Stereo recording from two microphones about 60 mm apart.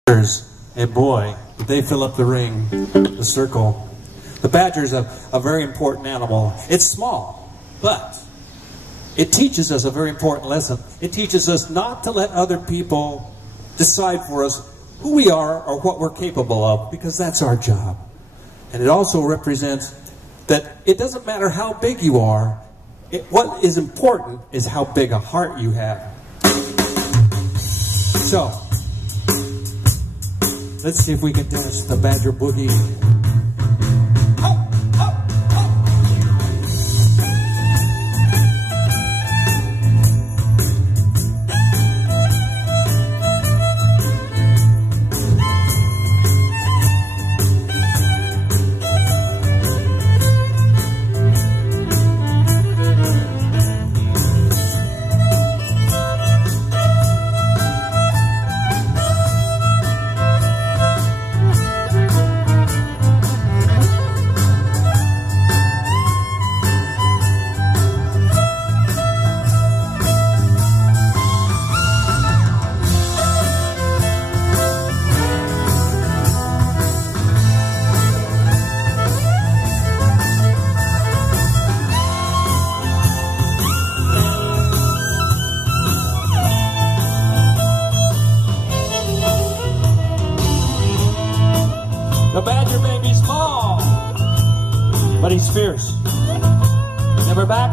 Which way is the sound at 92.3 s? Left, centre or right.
Left.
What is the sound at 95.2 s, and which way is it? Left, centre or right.
Music, left.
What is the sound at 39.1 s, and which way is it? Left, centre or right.
Music, left.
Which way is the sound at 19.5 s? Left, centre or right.
Left.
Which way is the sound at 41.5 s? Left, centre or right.
Left.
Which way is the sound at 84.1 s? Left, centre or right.
Left.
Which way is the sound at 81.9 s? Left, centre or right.
Left.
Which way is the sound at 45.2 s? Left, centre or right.
Left.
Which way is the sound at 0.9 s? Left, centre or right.
Left.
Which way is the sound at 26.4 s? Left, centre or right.
Left.